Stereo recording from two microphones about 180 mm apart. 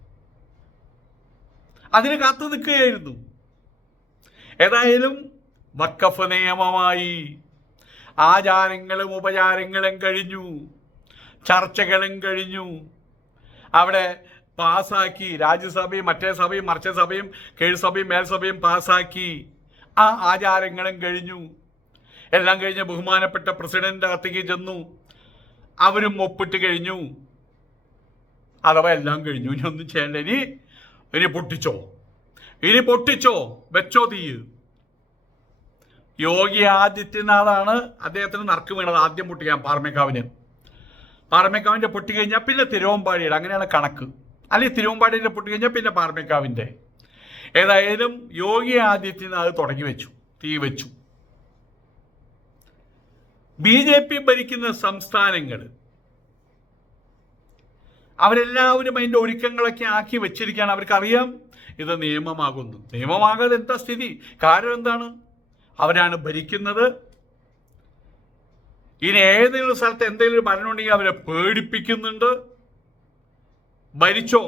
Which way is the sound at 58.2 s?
5° left (ahead or behind).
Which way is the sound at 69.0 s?
5° left (ahead or behind).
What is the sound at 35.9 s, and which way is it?
A man's voice, 5° left (ahead or behind).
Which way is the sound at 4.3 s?
5° left (ahead or behind).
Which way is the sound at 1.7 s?
5° left (ahead or behind).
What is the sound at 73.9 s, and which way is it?
A man's voice, 5° left (ahead or behind).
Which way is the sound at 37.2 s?
10° left (ahead or behind).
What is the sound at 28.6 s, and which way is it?
A man's voice, 10° left (ahead or behind).